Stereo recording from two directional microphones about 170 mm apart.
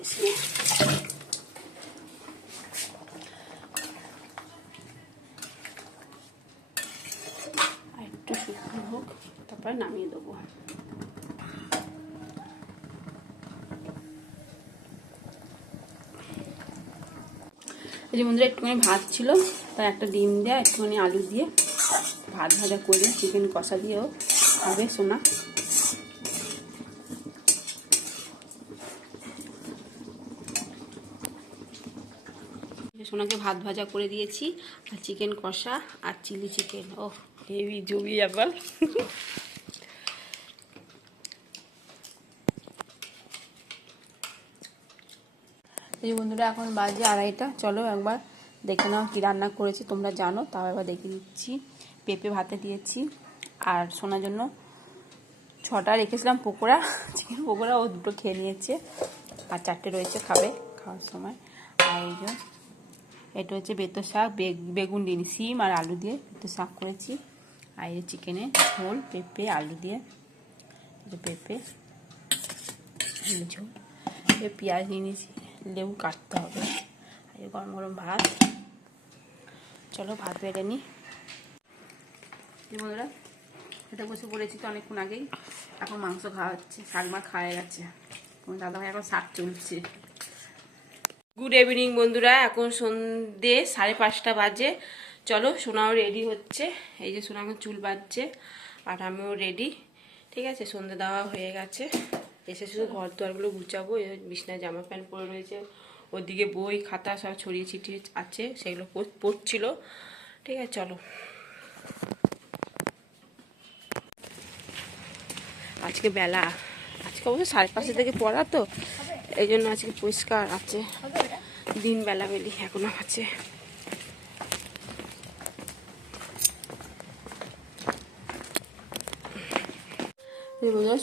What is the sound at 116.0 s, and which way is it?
Speech, 15° left (ahead or behind).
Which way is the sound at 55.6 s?
15° right (ahead or behind).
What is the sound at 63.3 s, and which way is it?
A woman's voice, centre (ahead or behind).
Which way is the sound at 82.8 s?
5° right (ahead or behind).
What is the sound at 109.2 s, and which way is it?
Speech, 5° left (ahead or behind).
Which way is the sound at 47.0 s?
15° right (ahead or behind).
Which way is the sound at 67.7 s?
5° right (ahead or behind).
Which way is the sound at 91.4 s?
Centre (ahead or behind).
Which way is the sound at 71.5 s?
10° right (ahead or behind).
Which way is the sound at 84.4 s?
10° right (ahead or behind).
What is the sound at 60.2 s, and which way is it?
Speech, centre (ahead or behind).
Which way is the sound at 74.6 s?
5° right (ahead or behind).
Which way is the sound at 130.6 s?
25° right (ahead or behind).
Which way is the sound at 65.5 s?
10° right (ahead or behind).